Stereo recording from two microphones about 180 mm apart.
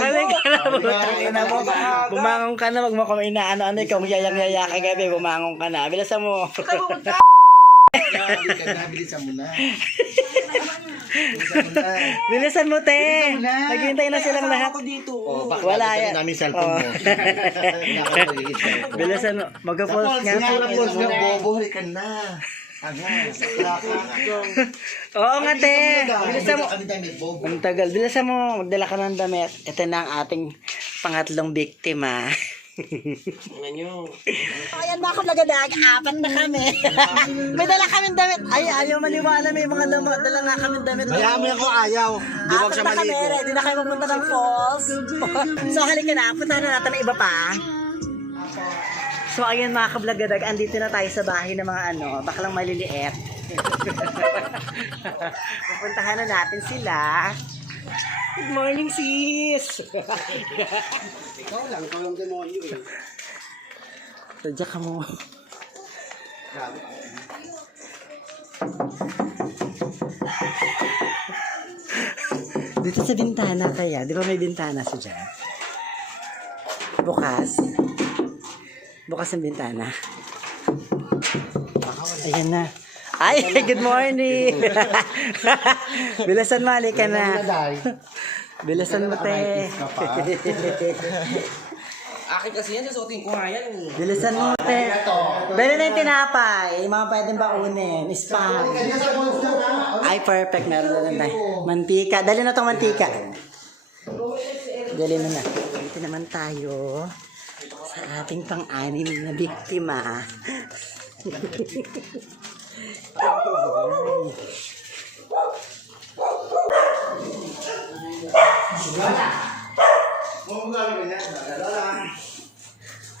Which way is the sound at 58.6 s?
30° left (ahead or behind).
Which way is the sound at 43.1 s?
20° left (ahead or behind).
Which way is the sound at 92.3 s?
25° left (ahead or behind).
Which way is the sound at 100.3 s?
55° right (ahead or behind).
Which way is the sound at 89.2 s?
10° right (ahead or behind).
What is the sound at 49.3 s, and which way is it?
A woman's voice, 10° left (ahead or behind).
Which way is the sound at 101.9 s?
15° right (ahead or behind).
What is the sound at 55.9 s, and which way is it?
A woman's voice, 15° left (ahead or behind).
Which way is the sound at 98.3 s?
40° right (ahead or behind).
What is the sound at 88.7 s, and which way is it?
Speech, 25° right (ahead or behind).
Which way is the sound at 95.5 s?
Centre (ahead or behind).